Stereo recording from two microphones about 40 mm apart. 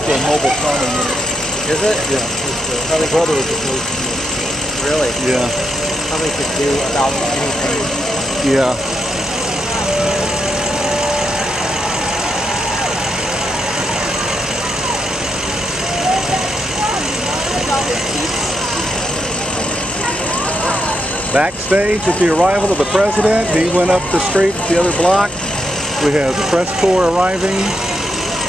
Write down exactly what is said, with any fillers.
a mobile trauma unit. Is it? Yeah. How many brother was a police unit. Really? Yeah. Somebody could do about anything. Yeah. Backstage at the arrival of the president, he went up the street, the other block. We have the press corps arriving.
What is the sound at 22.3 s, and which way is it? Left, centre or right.
Speech, right.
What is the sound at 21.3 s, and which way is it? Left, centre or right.
Speech, right.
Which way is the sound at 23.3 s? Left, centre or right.
Right.